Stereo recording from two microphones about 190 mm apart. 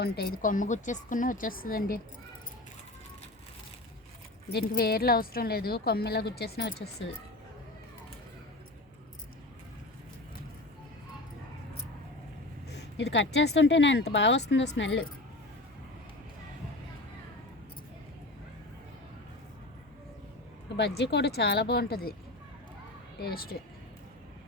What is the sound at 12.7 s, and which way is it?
Speech, 60° left (ahead or behind).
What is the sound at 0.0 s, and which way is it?
Speech, 55° left (ahead or behind).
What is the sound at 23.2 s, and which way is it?
A child's voice, 55° left (ahead or behind).